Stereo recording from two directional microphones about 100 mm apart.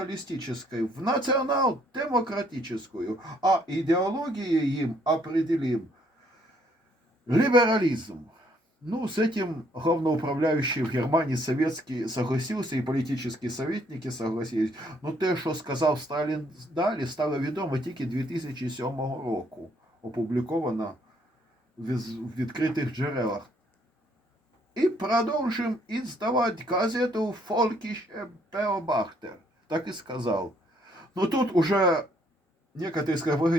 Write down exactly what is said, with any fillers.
социалистической в национал-демократическую, а идеологией им определим либерализм. Ну, с этим главноуправляющий в Германии советский согласился, и політичні советники согласились. Ну, те, що сказав Сталін далі, стало відомо тільки дві тисячі сьомого року. Опубліковано в відкритих джерелах. І продовжим іздавати газету «Volkische Beobachter». Так і сказав. Ну, тут уже некоторые сказали,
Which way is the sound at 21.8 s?
45° right (ahead or behind).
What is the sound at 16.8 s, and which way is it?
Speech, 50° right (ahead or behind).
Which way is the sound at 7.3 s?
50° right (ahead or behind).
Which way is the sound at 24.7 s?
50° right (ahead or behind).